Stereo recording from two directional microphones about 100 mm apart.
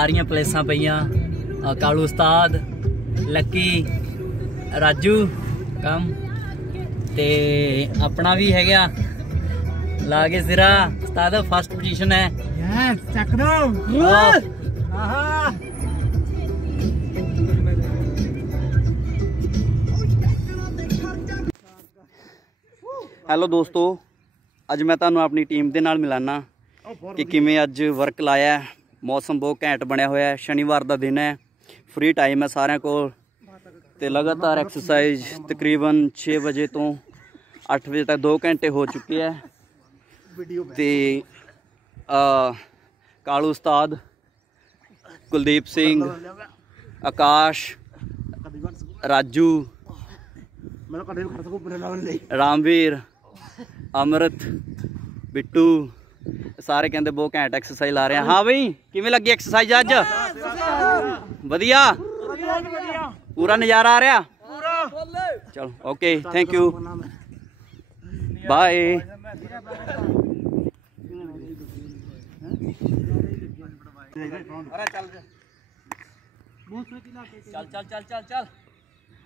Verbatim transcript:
सारियां प्लेसां पईयां कालू उस्ताद लक्की राजू कम ते अपना भी है गया ला के सिरा उस्ताद फर्स्ट पोजीशन है यस चक दो आहा हेलो दोस्तों अज मैं तुहानूं अपनी टीम दे नाल मिलाना कि किवें अज वर्क लाया। मौसम बहुत घैंट बनया होया है, शनिवार का दिन है, फ्री टाइम है सारिਆਂ ਕੋਲ ਤੇ लगातार एक्सरसाइज तकरीबन छे बजे तो अठ बजे तक दो घंटे हो चुके हैं। तो कालू उस्ताद कुलदीप सिंह आकाश राजू रामवीर अमृत बिट्टू सारे कहते बहुत घैंट एक्सरसाइज ला रहे हैं। हाँ भाई किवें लगी एक्सरसाइज अज? वधिया पूरा नज़ारा आ रहा? चलो ओके थैंक यू बाय। चल चल चल चल चल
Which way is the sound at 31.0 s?
5° left (ahead or behind).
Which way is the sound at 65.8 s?
5° right (ahead or behind).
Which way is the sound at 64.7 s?
25° left (ahead or behind).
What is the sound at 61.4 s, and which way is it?
Speech, 5° right (ahead or behind).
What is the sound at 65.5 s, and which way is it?
Speech, 20° right (ahead or behind).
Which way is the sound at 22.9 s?
30° left (ahead or behind).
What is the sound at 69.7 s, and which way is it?
Speech, 45° left (ahead or behind).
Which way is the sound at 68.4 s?
15° left (ahead or behind).